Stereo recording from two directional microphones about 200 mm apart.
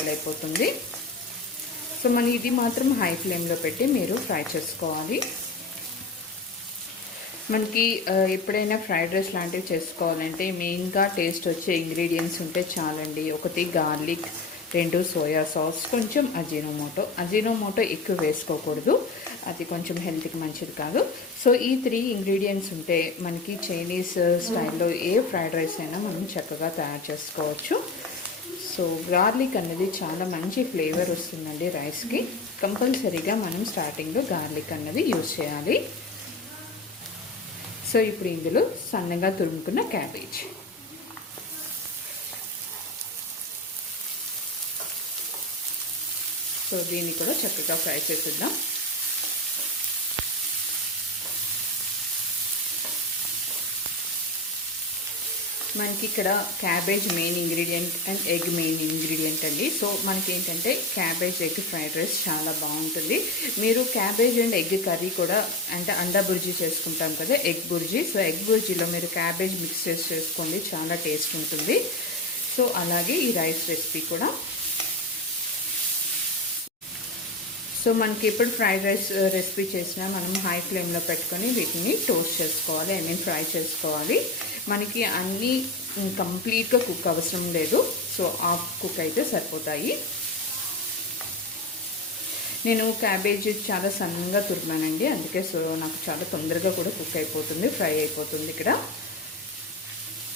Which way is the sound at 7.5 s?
45° left (ahead or behind).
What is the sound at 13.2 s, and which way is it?
Speech, 45° left (ahead or behind).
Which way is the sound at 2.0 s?
50° left (ahead or behind).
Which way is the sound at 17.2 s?
45° left (ahead or behind).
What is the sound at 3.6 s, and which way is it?
Speech, 45° left (ahead or behind).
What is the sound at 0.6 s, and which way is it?
Speech, 50° left (ahead or behind).